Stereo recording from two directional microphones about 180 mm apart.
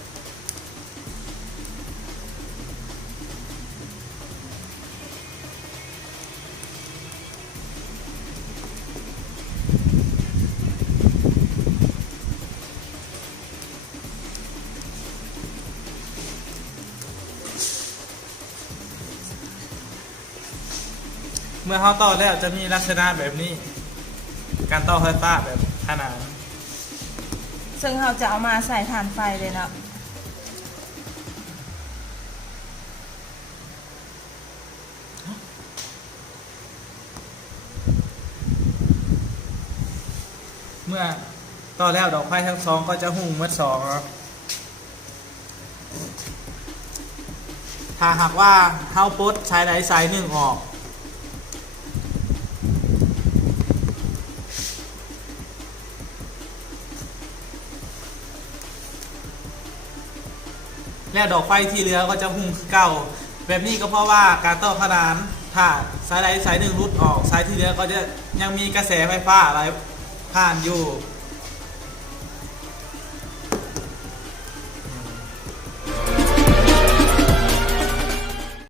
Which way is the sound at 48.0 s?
30° right (ahead or behind).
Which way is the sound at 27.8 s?
15° left (ahead or behind).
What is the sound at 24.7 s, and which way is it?
A man's voice, 10° right (ahead or behind).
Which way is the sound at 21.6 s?
20° right (ahead or behind).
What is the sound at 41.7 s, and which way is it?
A man's voice, 20° right (ahead or behind).